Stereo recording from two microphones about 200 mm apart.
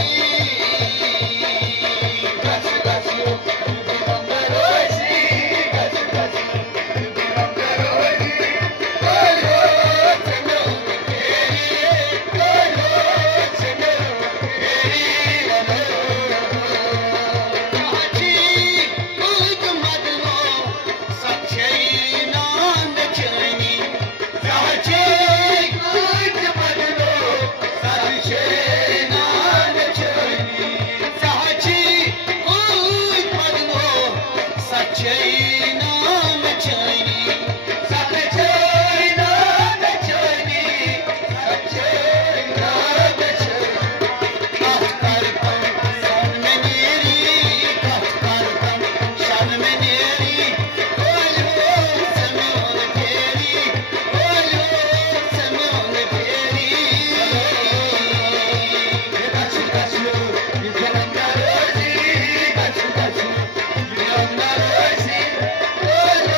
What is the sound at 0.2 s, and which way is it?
Music, 30° right (ahead or behind).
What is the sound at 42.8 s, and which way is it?
Music, 60° right (ahead or behind).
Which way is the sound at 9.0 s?
55° right (ahead or behind).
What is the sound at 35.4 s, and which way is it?
Music, 60° right (ahead or behind).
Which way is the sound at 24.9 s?
60° right (ahead or behind).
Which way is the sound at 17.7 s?
60° right (ahead or behind).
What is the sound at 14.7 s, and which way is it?
Music, 60° right (ahead or behind).